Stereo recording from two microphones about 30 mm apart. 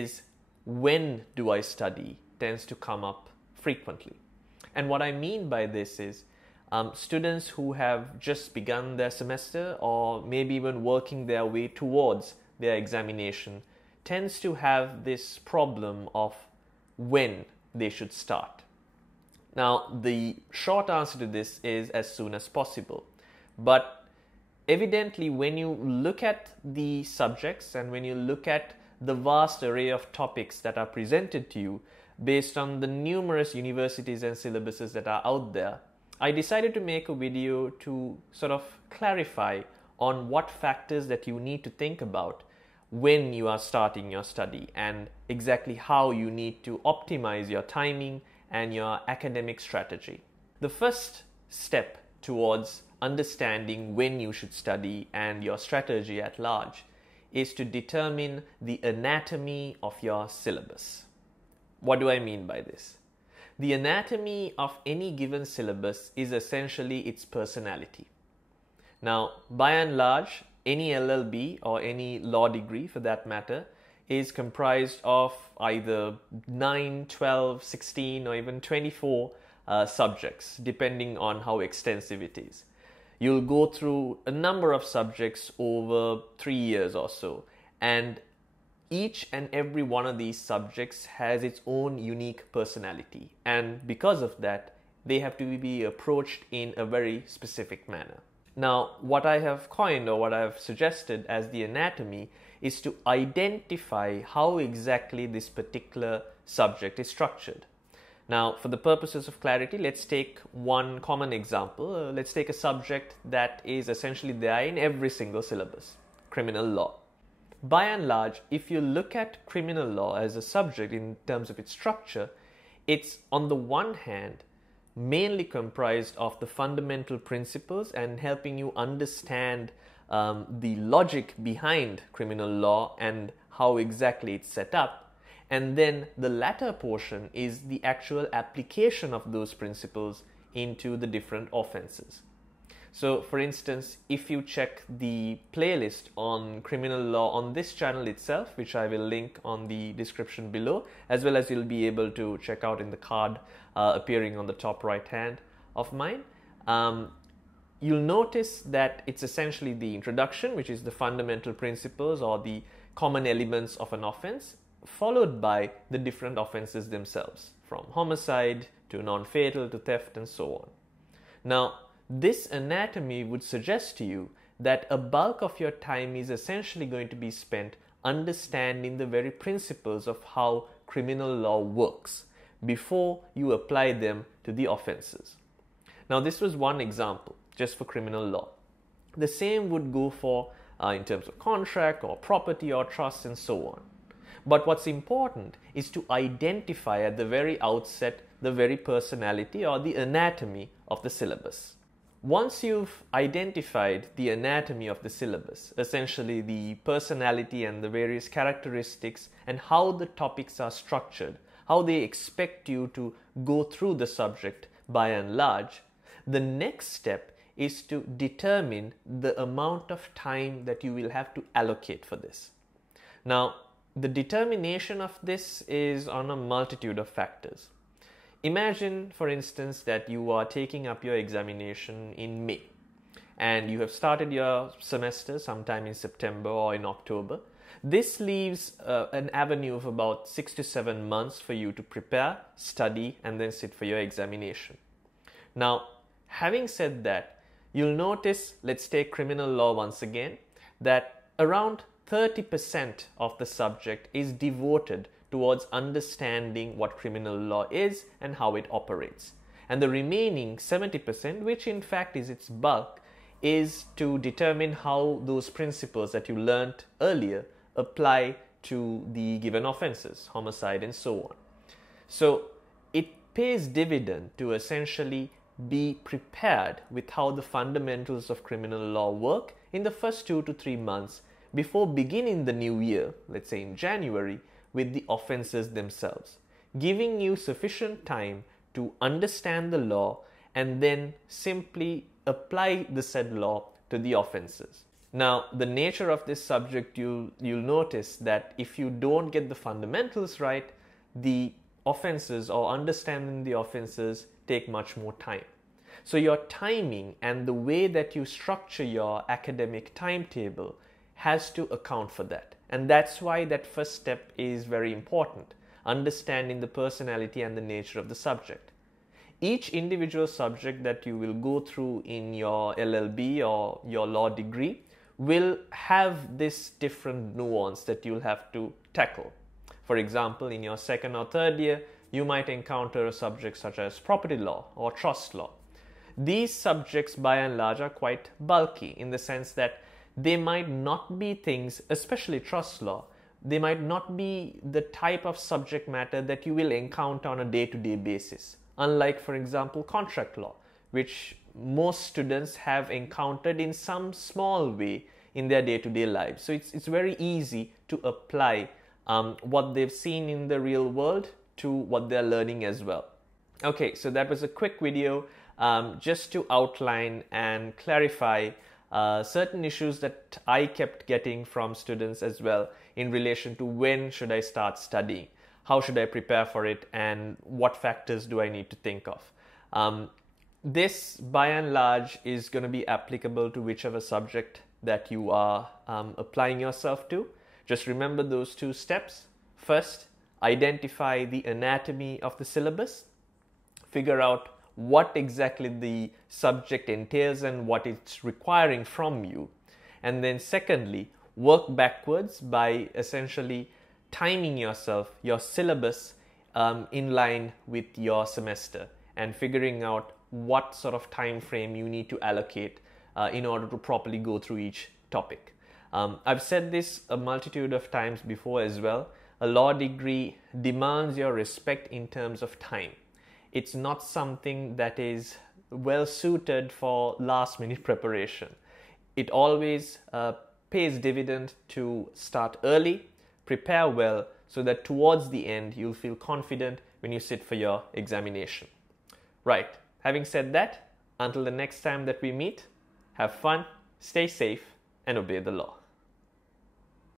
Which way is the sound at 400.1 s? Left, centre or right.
Centre.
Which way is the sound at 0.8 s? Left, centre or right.
Centre.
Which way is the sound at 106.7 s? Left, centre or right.
Right.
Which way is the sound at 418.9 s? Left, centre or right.
Centre.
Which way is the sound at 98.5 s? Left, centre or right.
Centre.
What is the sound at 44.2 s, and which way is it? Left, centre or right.
Speech, right.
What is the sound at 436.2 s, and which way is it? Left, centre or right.
Speech, right.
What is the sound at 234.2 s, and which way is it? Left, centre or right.
Speech, right.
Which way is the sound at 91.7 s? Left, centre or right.
Right.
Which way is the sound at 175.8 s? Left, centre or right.
Centre.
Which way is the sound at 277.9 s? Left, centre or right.
Centre.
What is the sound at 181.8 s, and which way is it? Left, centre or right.
Speech, right.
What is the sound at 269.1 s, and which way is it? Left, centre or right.
Speech, right.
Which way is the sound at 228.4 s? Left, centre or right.
Right.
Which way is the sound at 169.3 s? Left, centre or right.
Right.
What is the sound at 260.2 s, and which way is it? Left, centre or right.
Speech, right.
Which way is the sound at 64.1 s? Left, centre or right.
Centre.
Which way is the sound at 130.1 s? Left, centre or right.
Right.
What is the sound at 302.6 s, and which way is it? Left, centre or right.
Speech, right.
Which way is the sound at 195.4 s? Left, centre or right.
Right.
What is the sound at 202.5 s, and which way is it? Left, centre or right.
Speech, centre.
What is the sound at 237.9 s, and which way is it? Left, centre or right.
Speech, right.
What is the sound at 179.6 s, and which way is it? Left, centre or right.
Speech, centre.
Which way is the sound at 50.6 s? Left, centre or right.
Centre.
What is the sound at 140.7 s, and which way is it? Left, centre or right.
Speech, right.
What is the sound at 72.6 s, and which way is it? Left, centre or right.
Speech, centre.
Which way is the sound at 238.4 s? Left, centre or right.
Right.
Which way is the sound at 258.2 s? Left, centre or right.
Centre.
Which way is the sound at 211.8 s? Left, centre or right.
Right.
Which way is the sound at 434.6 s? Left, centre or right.
Right.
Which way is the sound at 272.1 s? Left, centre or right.
Centre.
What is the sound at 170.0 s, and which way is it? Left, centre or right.
Speech, right.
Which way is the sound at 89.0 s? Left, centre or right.
Centre.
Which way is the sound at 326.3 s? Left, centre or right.
Centre.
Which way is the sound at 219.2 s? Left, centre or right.
Right.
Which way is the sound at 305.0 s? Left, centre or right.
Right.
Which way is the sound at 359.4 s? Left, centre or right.
Right.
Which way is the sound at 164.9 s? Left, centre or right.
Centre.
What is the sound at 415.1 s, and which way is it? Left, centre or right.
Speech, right.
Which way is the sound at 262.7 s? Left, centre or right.
Centre.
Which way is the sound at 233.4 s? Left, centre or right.
Right.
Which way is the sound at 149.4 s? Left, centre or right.
Right.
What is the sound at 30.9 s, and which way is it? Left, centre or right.
Speech, right.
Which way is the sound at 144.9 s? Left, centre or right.
Right.